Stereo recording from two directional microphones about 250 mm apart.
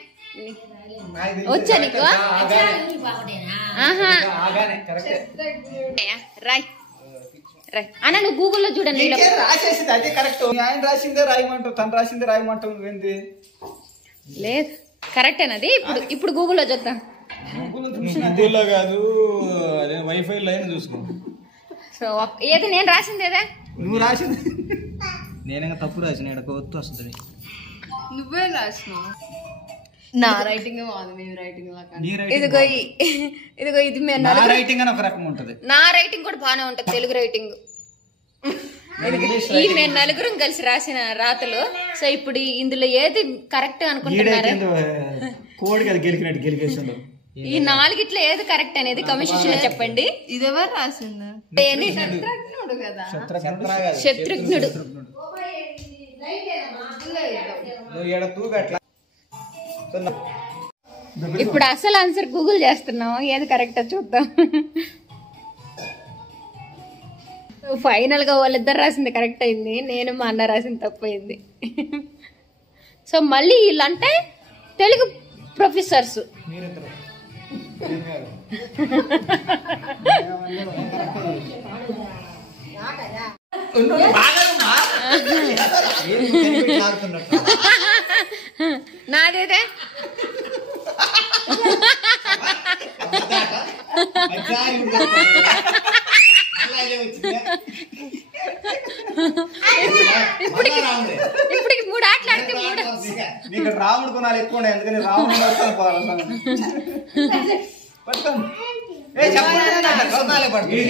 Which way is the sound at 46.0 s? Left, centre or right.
Right.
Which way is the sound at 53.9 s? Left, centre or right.
Centre.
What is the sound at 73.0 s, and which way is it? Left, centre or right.
A woman's voice, centre.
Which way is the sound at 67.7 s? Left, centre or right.
Centre.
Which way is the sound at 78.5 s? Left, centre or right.
Centre.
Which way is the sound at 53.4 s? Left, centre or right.
Right.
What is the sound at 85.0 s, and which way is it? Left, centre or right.
A woman's voice, centre.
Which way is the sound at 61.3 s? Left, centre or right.
Centre.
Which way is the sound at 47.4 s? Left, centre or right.
Centre.